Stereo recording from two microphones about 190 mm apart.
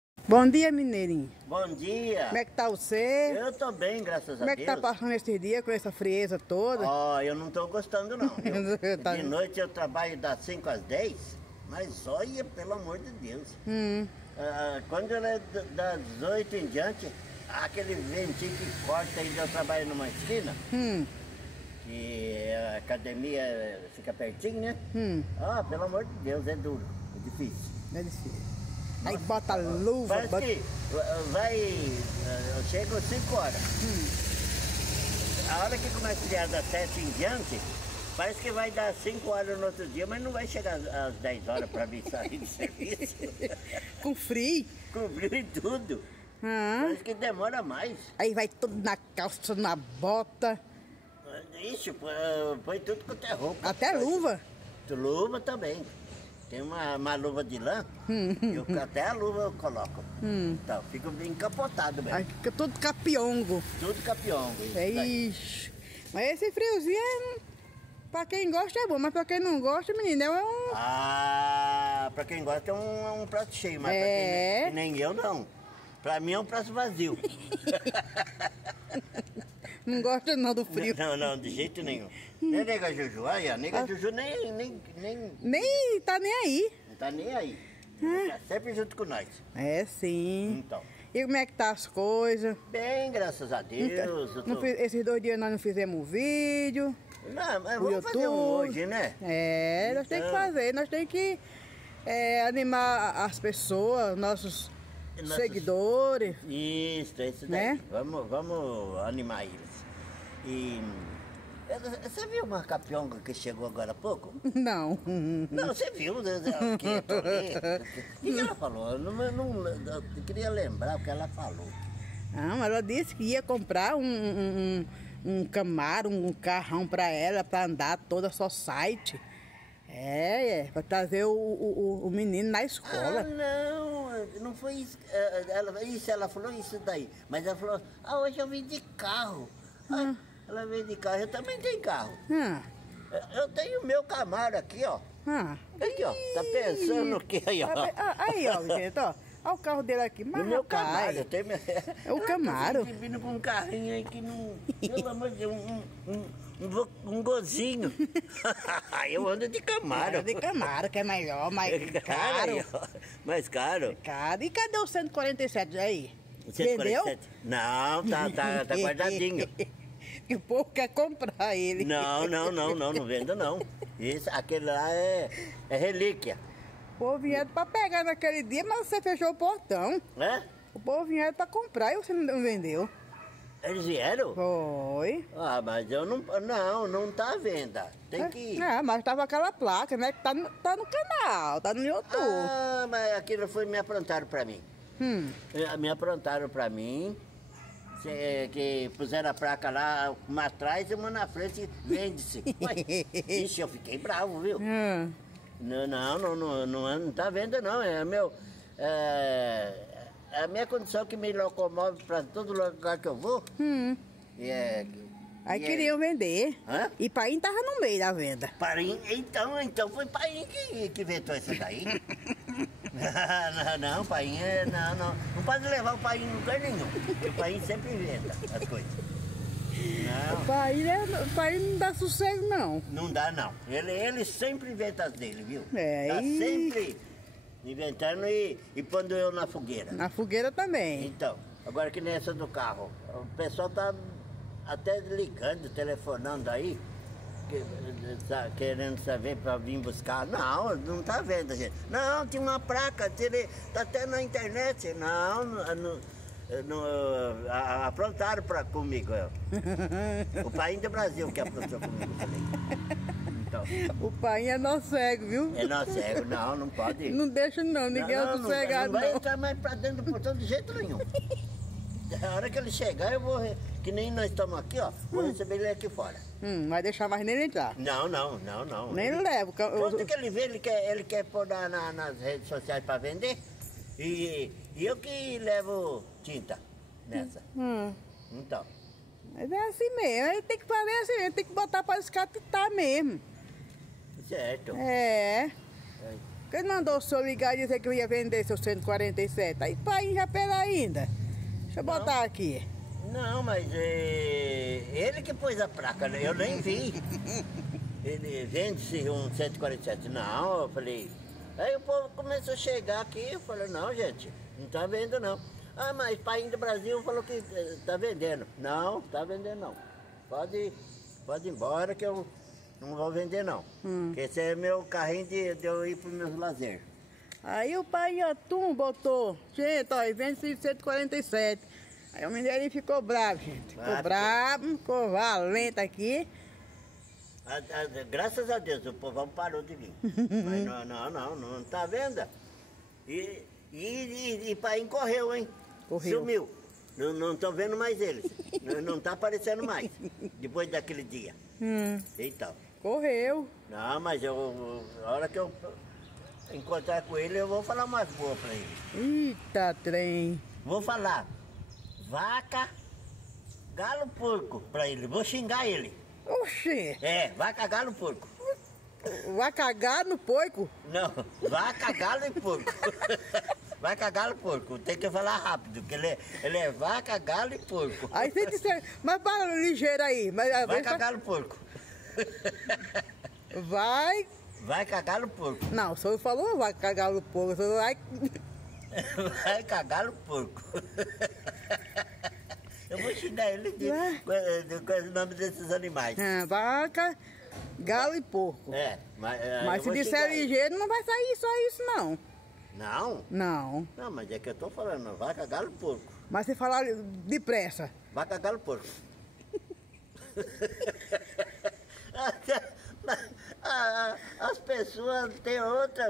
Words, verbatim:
Bom dia, mineirinho. Bom dia. Como é que tá você? Eu tô bem, graças a Deus. Como é que tá passando esses dias com essa frieza toda? Ó, oh, eu não tô gostando não. Eu, tá... De noite eu trabalho das cinco às dez, mas olha, pelo amor de Deus. Hum. Ah, quando ela é das oito em diante, aquele ventinho que corta aí, eu trabalho numa esquina. Hum. Que a academia fica pertinho, né? Hum. Ah, pelo amor de Deus, é duro, é difícil. É difícil. Aí nossa, bota a luva, parece bota... que vai, eu chego às cinco horas. Hum. A hora que começa a criar das sete em diante, parece que vai dar cinco horas no outro dia, mas não vai chegar às dez horas para mim sair de serviço. Com frio? Com frio e tudo. Ah. Parece que demora mais. Aí vai tudo na calça, na bota. Ixi, põe tudo quanto é roupa. Até luva? Luva também. Tem uma, uma luva de lã, hum, eu, hum, até a luva eu coloco. Hum. Então, fica bem encapotado mesmo. Aí fica tudo capiongo. Tudo capiongo. Ixi. Mas esse friozinho, pra quem gosta é bom, mas pra quem não gosta, menina, é um... Ah, pra quem gosta é um, é um prato cheio, mas é... pra quem nem eu não. Pra mim é um prato vazio. Não gosta não do frio. Não, não, de jeito nenhum. Nem nega Juju, aí a nega ah. Juju nem, nem, nem... Nem tá nem aí. Não tá nem aí. Ah. Tá sempre junto com nós. É, sim. Então. E como é que tá as coisas? Bem, graças a Deus. Então, tô... Esses dois dias nós não fizemos um vídeo. Não, mas vamos YouTube. fazer um hoje, né? É, então... nós temos que fazer. Nós temos que é, animar as pessoas, nossos... Nossos seguidores. Isso, isso daí. Né? Vamos, vamos animar eles. E você viu uma capionga que chegou agora há pouco? Não. Não, você viu? O que, que ela falou? Eu não, não, eu queria lembrar o que ela falou. Não, ela disse que ia comprar um, um, um Camaro, um carrão para ela, para andar toda só site. É, é, para trazer o, o, o menino na escola. Ah, não, não foi isso. Ela, isso, ela falou isso daí. Mas ela falou, ah, hoje eu vim de carro. Ah. Ah, ela veio de carro, eu também tenho carro. Ah. Eu tenho o meu Camaro aqui, ó. Ah. Aqui, ó. Tá pensando o que aí, ó? Aí, ó, gente, ó. Olha o carro dele aqui, mas o meu Camaro, eu tenho... É o Camaro. Eu vindo com um carrinho aí que não... Pelo amor de Deus, um, um, um, um gozinho. Eu ando de Camaro. Eu ando de Camaro, que é melhor, mais é caro. caro. Mais caro. É caro. E cadê o cento e quarenta e sete aí? cento e quarenta e sete? Não, tá, tá, tá guardadinho. Que o povo quer comprar ele. Não, não, não, não, não vendo não. Isso, aquele lá é, é relíquia. O povo vinha para pegar naquele dia, mas você fechou o portão. É? O povo vinha para comprar e você não vendeu. Eles vieram? Foi. Ah, mas eu não... Não, não tá à venda. Tem é, que ir. É, mas tava aquela placa, né? Que tá no, tá no canal, tá no YouTube. Ah, mas aquilo foi... Me aprontaram para mim. Hum. Me aprontaram para mim. Que puseram a placa lá, uma atrás e uma na frente, vende-se. Ixi, eu fiquei bravo, viu? Hum. Não, não, não, não, não, não tá vendo não, é, meu, é, é a minha condição que me locomove para todo lugar que eu vou. Hum. É. Aí é. queriam vender. Hã? E Paim tava no meio da venda. Paim, então, então foi Paim que, que vetou essa daí. não, não, Paim é. Não, não. Não pode levar o Paim em lugar nenhum. Porque o Paim sempre inventa as coisas. Não. O Paim, é, o Paim não dá sossego, não. Não dá, não. Ele, ele sempre inventa as dele, viu? É. Tá e... sempre inventando e, e pondo eu na fogueira. Na fogueira também. Então, agora que nem essa do carro. O pessoal tá até ligando, telefonando aí, que, querendo saber para vir buscar. Não, não tá vendo, gente. Não, tinha uma placa, tá até na internet. Não, não. No, a, aprontaram pra, comigo, eu. O Paim do Brasil que aprontou comigo também. Então. O Paim é nó cego, viu? É nó cego, não, não pode ir. Não deixa não, ninguém não, não, é sossegado. Não, não vai entrar mais pra dentro do portão de jeito nenhum. A hora que ele chegar, eu vou, que nem nós estamos aqui, ó, vou hum. receber ele aqui fora. Hum, vai deixar mais nem entrar? Não, não, não, não. Nem ele leva. Quanto que ele vê, ele quer, ele quer pôr na, na, nas redes sociais pra vender? E, e eu que levo tinta nessa. Hum. Então. Mas é assim mesmo, ele tem que fazer assim, ele tem que botar para descapitar mesmo. Certo. É. é. Quem mandou o senhor ligar e dizer que eu ia vender seu cento e quarenta e sete? Aí Paim já pera ainda. Deixa eu não. botar aqui. Não, mas é, ele que pôs a placa, né? Eu nem vi. Ele vende-se um cento e quarenta e sete. Não, eu falei. Aí o povo começou a chegar aqui, eu falei, não, gente, não tá vendo não. Ah, mas Paim do Brasil falou que tá vendendo. Não, tá vendendo não. Pode, pode ir embora que eu não vou vender não. Hum. Porque esse é meu carrinho de, de eu ir para os meus lazer. Aí o Paim Atum botou, gente, ó, vende cento e quarenta e sete. Aí o menino ficou bravo, gente. Ficou ah, bravo, ficou valente aqui. A, a, graças a Deus o povão parou de vir. Mas não, não, não, não tá vendo? E, e, e, e Paim correu, hein? Correu. Sumiu. Não, não tô vendo mais eles. não, não tá aparecendo mais. Depois daquele dia. Hum. Então. Correu. Não, mas eu, a hora que eu encontrar com ele, eu vou falar umas boas pra ele. Eita, trem. Vou falar vaca, galo, porco pra ele. Vou xingar ele. Oxê! É, vaca, galo e porco. Vaca, galo, porco? Não, vaca, galo e porco. Vaca, galo e porco. Tem que falar rápido, porque ele é, ele é vaca, galo e porco. Aí você disse, mas fala ligeiro aí. Mas, vaca, galo e porco. Vai... Vai cagar no porco. Não, o senhor falou vai cagar no porco, o senhor vai... Vai cagar no porco. Eu vou xingar ele de, de, com o nome desses animais. É, vaca, galo e porco. É, mas... Mas se disser ligeiro, não vai sair só isso, não. Não? Não. Não, mas é que eu tô falando, vaca, galo e porco. Mas se falar depressa. Vaca, galo e porco. As pessoas têm outra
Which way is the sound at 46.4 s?
Centre (ahead or behind).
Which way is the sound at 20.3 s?
5° left (ahead or behind).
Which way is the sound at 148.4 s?
10° left (ahead or behind).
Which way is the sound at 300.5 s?
Centre (ahead or behind).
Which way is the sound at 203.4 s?
10° left (ahead or behind).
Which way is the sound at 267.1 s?
10° left (ahead or behind).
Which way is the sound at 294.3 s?
5° left (ahead or behind).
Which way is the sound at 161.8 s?
5° left (ahead or behind).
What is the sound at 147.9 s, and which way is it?
Speech, 5° right (ahead or behind).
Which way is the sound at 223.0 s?
5° right (ahead or behind).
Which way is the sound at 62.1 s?
Centre (ahead or behind).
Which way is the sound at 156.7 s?
10° right (ahead or behind).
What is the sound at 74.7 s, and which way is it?
Speech, 10° right (ahead or behind).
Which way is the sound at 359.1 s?
10° left (ahead or behind).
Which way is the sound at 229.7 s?
Centre (ahead or behind).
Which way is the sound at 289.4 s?
5° left (ahead or behind).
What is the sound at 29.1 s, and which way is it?
Speech, centre (ahead or behind).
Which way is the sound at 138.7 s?
Centre (ahead or behind).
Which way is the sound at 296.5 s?
Centre (ahead or behind).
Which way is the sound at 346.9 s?
Centre (ahead or behind).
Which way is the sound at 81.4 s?
10° right (ahead or behind).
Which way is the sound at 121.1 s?
10° right (ahead or behind).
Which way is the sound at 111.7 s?
Centre (ahead or behind).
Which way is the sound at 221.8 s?
10° left (ahead or behind).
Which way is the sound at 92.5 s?
5° left (ahead or behind).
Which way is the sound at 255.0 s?
10° right (ahead or behind).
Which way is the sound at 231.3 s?
Centre (ahead or behind).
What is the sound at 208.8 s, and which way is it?
Speech, 10° left (ahead or behind).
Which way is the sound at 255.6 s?
5° left (ahead or behind).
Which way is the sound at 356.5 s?
5° right (ahead or behind).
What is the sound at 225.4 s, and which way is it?
Speech, 10° right (ahead or behind).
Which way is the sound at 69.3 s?
5° left (ahead or behind).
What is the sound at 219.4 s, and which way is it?
Speech, centre (ahead or behind).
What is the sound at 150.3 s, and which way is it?
Speech, 5° left (ahead or behind).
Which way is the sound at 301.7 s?
Centre (ahead or behind).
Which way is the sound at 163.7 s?
Centre (ahead or behind).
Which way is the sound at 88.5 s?
10° left (ahead or behind).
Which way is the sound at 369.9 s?
10° left (ahead or behind).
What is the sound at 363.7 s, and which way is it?
A man's voice, 10° left (ahead or behind).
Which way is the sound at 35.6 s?
Centre (ahead or behind).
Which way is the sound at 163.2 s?
10° right (ahead or behind).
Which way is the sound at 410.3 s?
5° left (ahead or behind).